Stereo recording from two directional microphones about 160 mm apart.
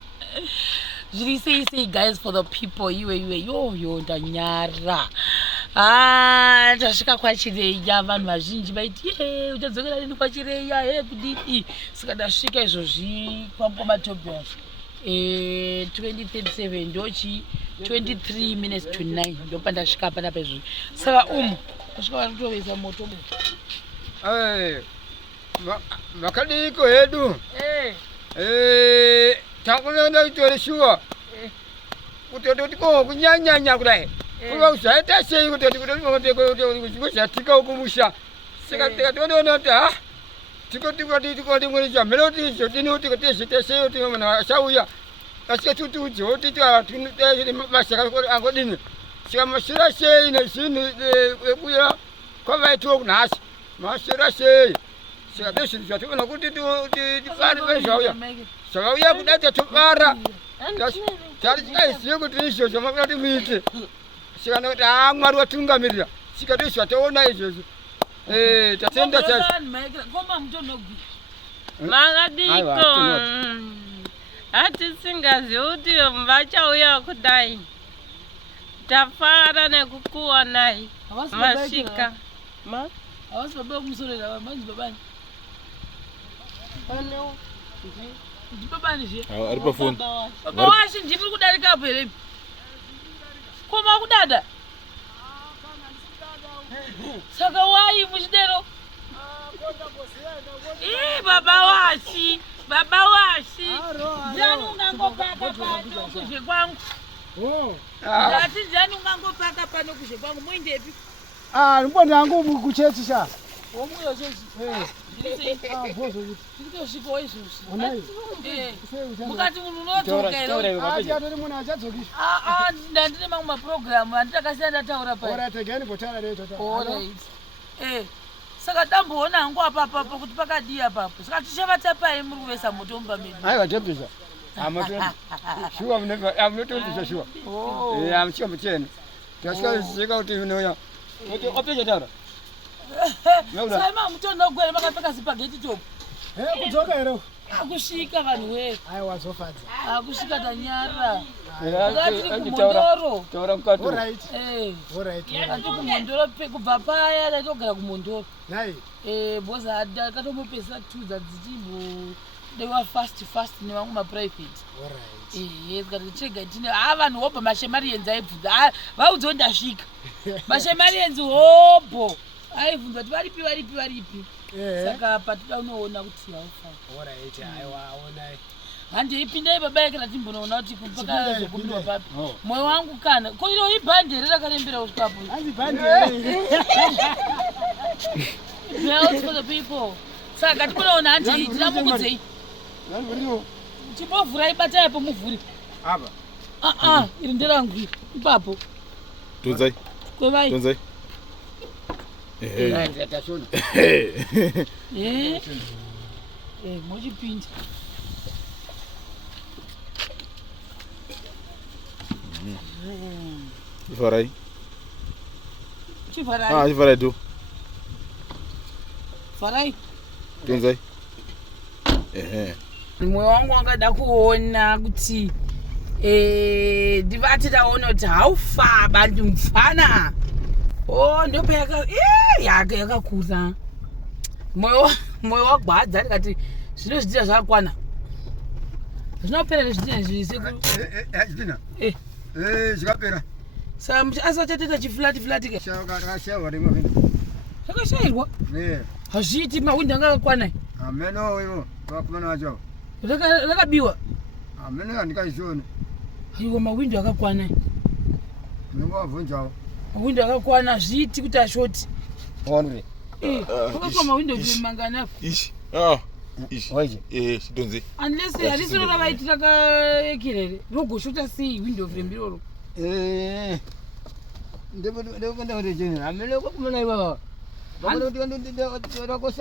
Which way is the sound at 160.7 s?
15° right (ahead or behind).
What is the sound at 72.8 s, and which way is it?
A woman's voice, 10° left (ahead or behind).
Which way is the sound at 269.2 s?
45° left (ahead or behind).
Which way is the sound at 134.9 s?
20° right (ahead or behind).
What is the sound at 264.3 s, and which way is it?
Speech, 20° left (ahead or behind).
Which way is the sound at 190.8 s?
10° left (ahead or behind).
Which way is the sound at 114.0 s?
10° right (ahead or behind).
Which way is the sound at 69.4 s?
15° right (ahead or behind).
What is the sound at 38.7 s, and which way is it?
Speech, 20° right (ahead or behind).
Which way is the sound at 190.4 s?
5° right (ahead or behind).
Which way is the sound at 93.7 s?
5° left (ahead or behind).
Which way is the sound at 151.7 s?
20° left (ahead or behind).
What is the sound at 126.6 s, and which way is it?
Speech, 5° right (ahead or behind).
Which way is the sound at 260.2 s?
20° right (ahead or behind).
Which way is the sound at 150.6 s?
15° right (ahead or behind).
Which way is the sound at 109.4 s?
90° left.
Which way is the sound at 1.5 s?
Centre (ahead or behind).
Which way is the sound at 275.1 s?
20° right (ahead or behind).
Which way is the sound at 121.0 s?
Centre (ahead or behind).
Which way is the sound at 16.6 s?
10° left (ahead or behind).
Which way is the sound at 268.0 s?
35° left (ahead or behind).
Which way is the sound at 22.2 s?
50° left (ahead or behind).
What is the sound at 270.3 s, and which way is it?
Speech, 30° left (ahead or behind).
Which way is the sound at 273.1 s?
30° right (ahead or behind).